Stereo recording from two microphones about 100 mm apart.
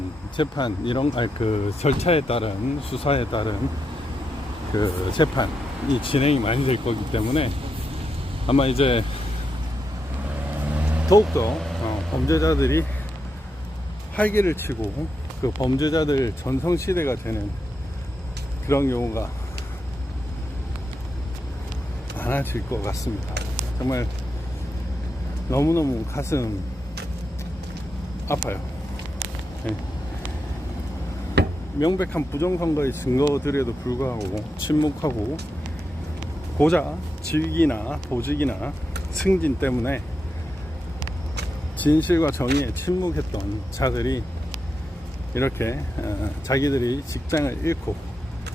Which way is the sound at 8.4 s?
80° left.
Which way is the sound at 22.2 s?
20° left (ahead or behind).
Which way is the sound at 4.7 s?
45° left (ahead or behind).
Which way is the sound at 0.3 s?
50° left (ahead or behind).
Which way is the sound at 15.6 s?
40° left (ahead or behind).